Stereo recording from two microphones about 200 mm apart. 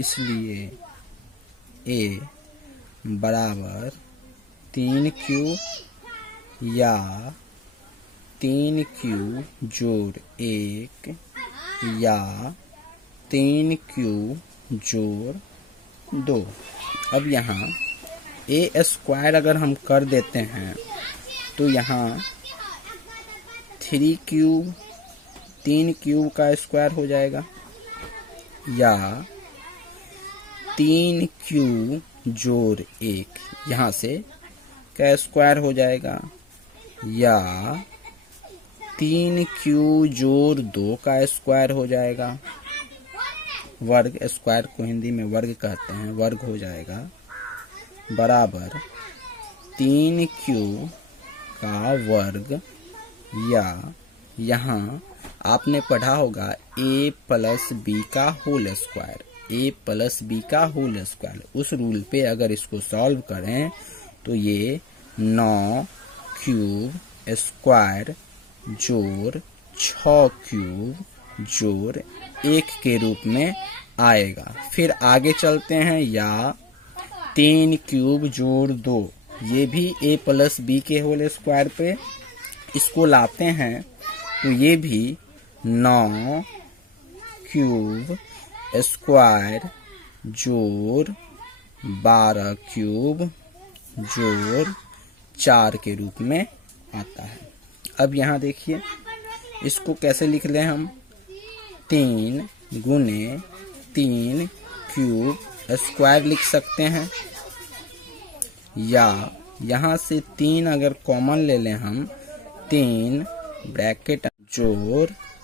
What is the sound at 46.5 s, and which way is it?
Speech, 50° left (ahead or behind).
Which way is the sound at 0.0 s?
45° left (ahead or behind).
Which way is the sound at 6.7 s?
45° left (ahead or behind).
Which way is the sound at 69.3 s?
50° left (ahead or behind).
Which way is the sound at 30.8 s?
45° left (ahead or behind).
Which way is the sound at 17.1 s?
50° left (ahead or behind).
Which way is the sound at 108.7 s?
50° left (ahead or behind).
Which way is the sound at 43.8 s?
45° left (ahead or behind).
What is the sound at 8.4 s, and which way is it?
Speech, 45° left (ahead or behind).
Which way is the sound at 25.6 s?
45° left (ahead or behind).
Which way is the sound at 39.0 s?
45° left (ahead or behind).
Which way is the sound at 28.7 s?
50° left (ahead or behind).